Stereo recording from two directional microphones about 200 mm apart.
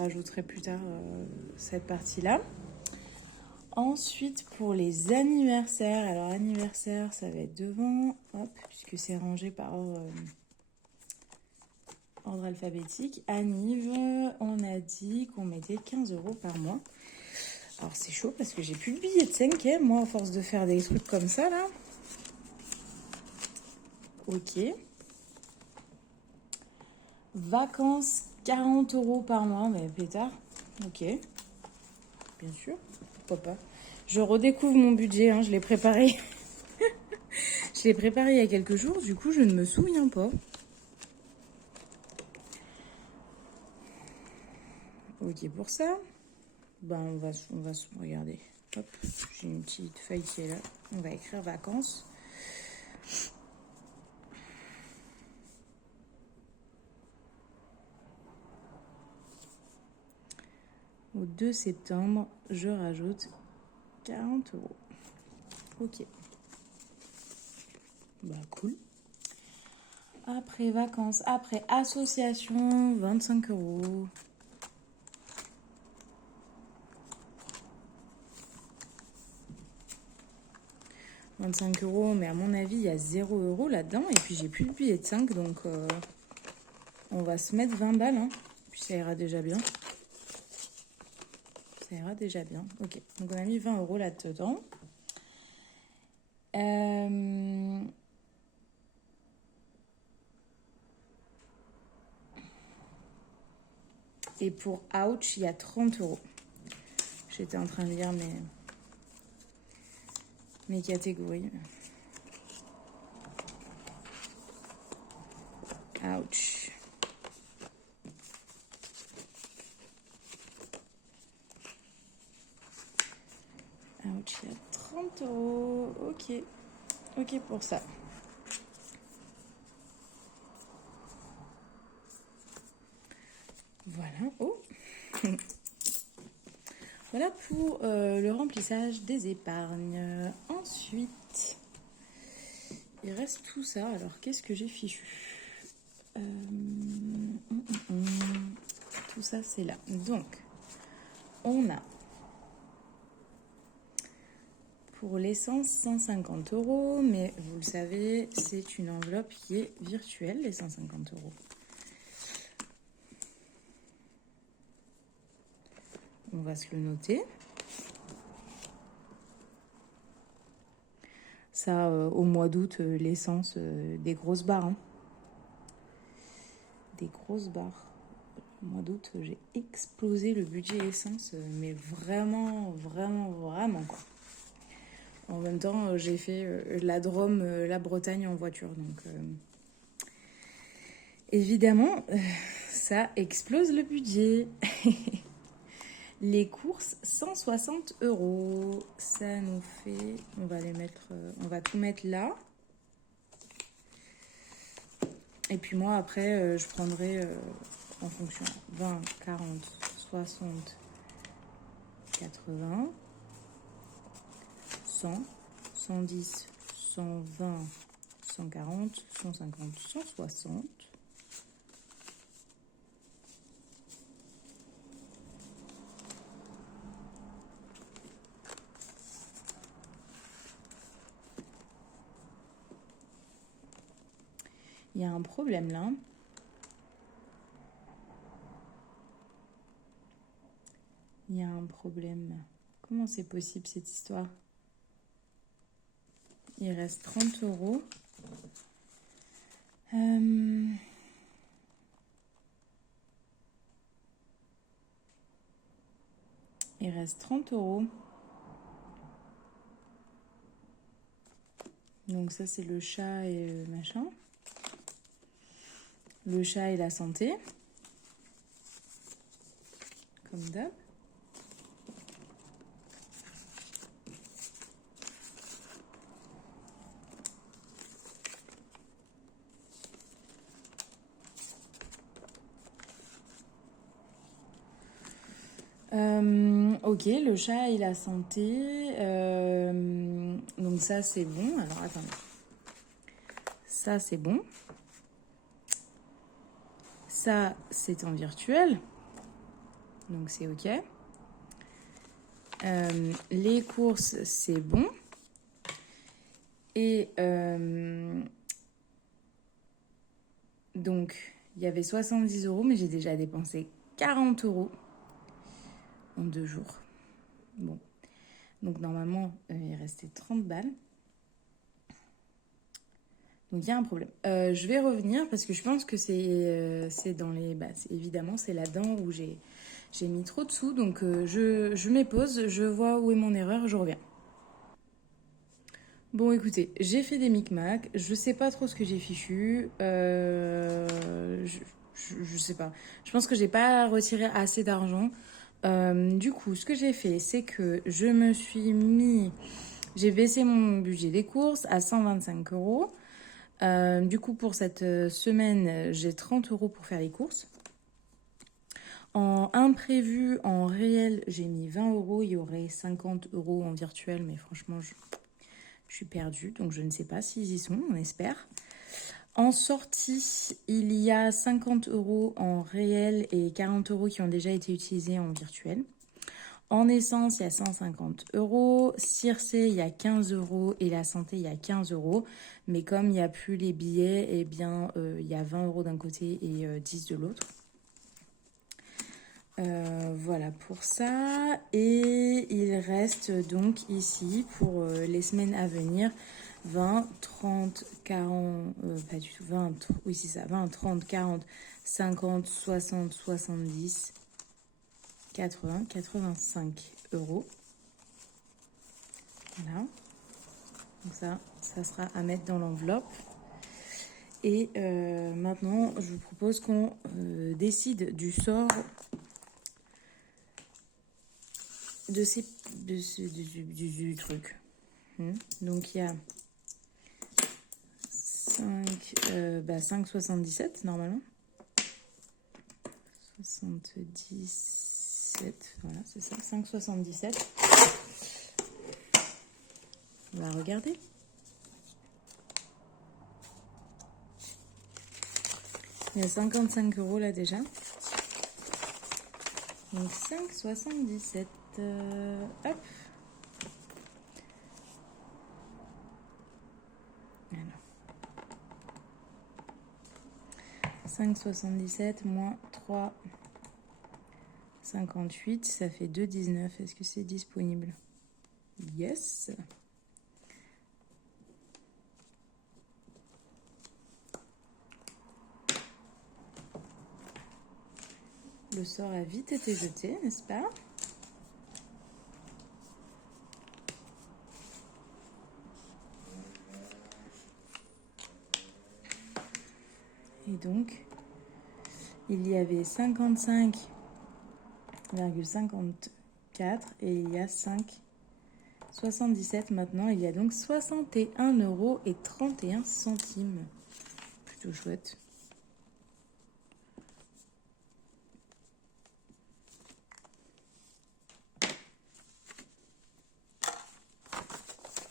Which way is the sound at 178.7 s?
25° right (ahead or behind).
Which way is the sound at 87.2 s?
45° right (ahead or behind).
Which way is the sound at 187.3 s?
45° right (ahead or behind).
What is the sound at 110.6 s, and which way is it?
Speech, 50° right (ahead or behind).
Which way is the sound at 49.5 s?
50° right (ahead or behind).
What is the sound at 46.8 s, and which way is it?
Speech, 40° right (ahead or behind).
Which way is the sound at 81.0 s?
45° right (ahead or behind).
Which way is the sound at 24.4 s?
35° right (ahead or behind).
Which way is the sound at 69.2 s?
30° right (ahead or behind).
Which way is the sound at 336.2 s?
45° right (ahead or behind).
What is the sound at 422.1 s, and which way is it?
Speech, 50° right (ahead or behind).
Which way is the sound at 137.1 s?
45° right (ahead or behind).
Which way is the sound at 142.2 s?
45° right (ahead or behind).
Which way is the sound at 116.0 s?
45° right (ahead or behind).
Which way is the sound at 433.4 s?
55° right (ahead or behind).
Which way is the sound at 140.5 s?
45° right (ahead or behind).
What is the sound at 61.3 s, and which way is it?
Speech, 50° right (ahead or behind).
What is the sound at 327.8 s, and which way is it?
Speech, 50° right (ahead or behind).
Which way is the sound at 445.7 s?
30° right (ahead or behind).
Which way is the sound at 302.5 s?
5° right (ahead or behind).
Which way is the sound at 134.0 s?
50° right (ahead or behind).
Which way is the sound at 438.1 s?
45° right (ahead or behind).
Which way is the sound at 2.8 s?
25° right (ahead or behind).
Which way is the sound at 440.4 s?
40° right (ahead or behind).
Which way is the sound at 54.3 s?
45° right (ahead or behind).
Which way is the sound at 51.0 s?
50° right (ahead or behind).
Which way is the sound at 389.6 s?
50° right (ahead or behind).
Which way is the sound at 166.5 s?
50° right (ahead or behind).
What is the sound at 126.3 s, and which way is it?
Speech, 35° right (ahead or behind).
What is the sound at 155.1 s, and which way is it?
Speech, 40° right (ahead or behind).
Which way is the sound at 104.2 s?
40° right (ahead or behind).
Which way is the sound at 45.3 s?
50° right (ahead or behind).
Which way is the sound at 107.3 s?
50° right (ahead or behind).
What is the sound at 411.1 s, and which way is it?
Speech, 55° right (ahead or behind).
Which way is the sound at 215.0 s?
40° right (ahead or behind).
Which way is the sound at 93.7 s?
40° right (ahead or behind).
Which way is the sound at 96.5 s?
30° right (ahead or behind).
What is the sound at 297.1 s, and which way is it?
A woman's voice, 50° right (ahead or behind).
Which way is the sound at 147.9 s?
25° right (ahead or behind).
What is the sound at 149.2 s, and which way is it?
Speech, 35° right (ahead or behind).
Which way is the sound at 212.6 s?
40° right (ahead or behind).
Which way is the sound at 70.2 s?
30° right (ahead or behind).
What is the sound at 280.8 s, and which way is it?
Bird, 15° right (ahead or behind).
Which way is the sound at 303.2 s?
50° right (ahead or behind).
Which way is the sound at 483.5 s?
40° right (ahead or behind).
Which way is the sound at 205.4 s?
50° right (ahead or behind).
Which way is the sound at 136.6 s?
45° right (ahead or behind).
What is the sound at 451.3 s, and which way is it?
Speech, 50° right (ahead or behind).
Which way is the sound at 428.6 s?
45° right (ahead or behind).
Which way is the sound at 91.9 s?
50° right (ahead or behind).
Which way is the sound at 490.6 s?
45° right (ahead or behind).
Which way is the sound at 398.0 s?
50° right (ahead or behind).